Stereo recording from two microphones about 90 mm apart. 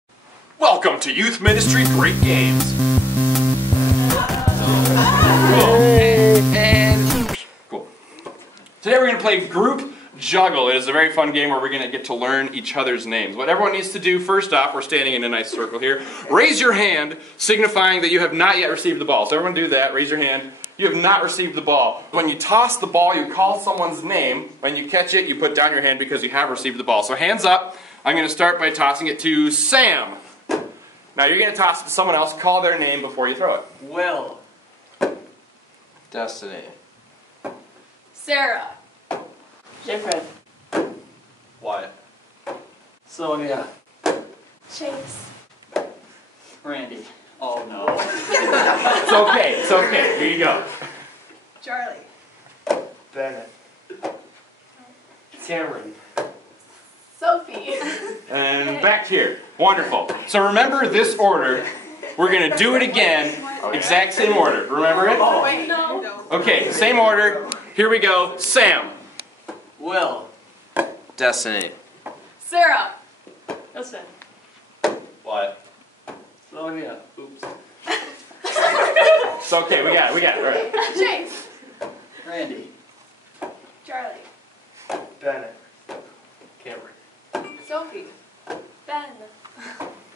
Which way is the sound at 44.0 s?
5° right (ahead or behind).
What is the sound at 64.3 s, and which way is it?
Speech, 15° right (ahead or behind).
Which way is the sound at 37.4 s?
10° right (ahead or behind).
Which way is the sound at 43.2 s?
5° left (ahead or behind).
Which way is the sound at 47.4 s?
30° left (ahead or behind).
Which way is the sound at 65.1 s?
30° left (ahead or behind).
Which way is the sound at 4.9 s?
30° left (ahead or behind).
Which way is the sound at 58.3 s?
35° right (ahead or behind).